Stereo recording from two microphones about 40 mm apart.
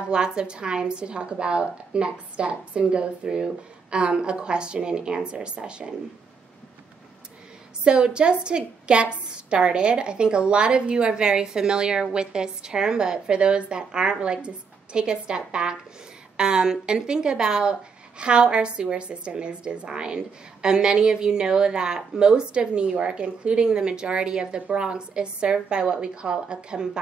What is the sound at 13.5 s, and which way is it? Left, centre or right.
Speech, right.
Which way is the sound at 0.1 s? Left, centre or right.
Right.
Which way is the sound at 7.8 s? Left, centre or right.
Right.